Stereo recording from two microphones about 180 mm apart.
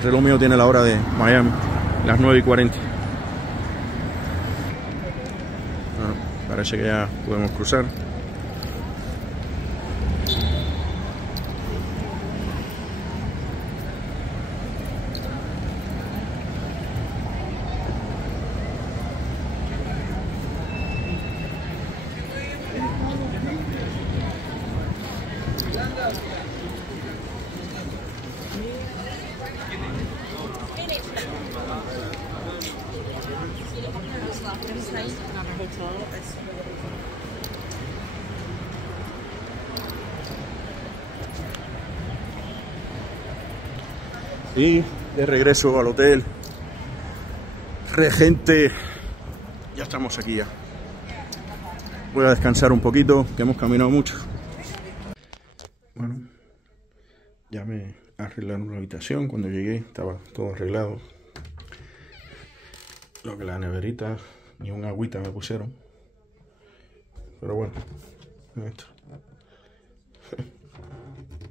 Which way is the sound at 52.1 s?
15° right (ahead or behind).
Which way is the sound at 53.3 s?
35° right (ahead or behind).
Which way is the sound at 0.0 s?
25° right (ahead or behind).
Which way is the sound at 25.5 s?
45° right (ahead or behind).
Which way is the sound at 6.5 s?
5° right (ahead or behind).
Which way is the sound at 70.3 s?
Centre (ahead or behind).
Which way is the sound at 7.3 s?
15° right (ahead or behind).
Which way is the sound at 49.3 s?
5° right (ahead or behind).